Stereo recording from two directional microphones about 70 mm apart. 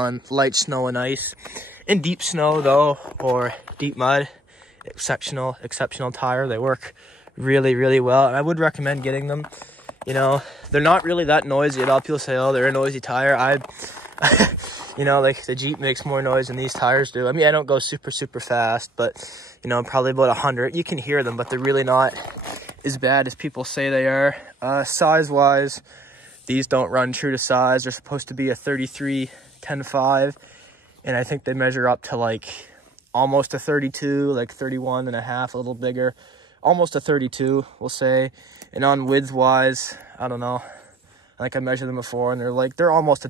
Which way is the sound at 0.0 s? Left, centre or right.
Right.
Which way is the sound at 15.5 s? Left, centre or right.
Right.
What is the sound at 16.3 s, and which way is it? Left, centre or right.
Speech, right.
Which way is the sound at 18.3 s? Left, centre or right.
Right.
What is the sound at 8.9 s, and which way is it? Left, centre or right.
Speech, left.